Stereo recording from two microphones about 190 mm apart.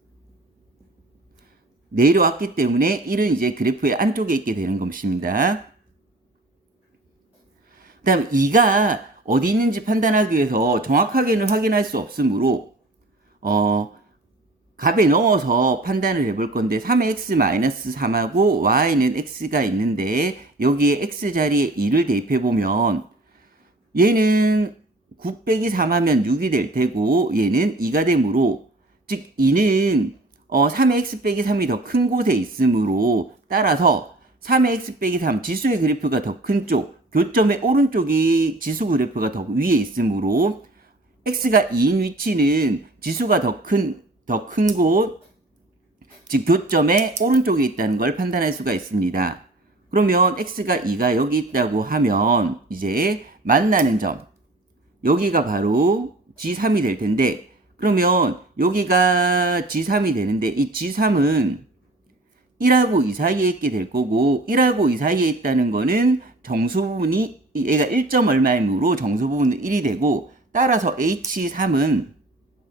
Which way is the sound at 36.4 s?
50° right (ahead or behind).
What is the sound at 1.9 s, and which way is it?
Speech, 50° right (ahead or behind).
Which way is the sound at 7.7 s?
50° right (ahead or behind).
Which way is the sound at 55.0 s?
50° right (ahead or behind).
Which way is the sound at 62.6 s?
50° right (ahead or behind).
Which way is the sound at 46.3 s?
50° right (ahead or behind).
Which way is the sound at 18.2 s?
50° right (ahead or behind).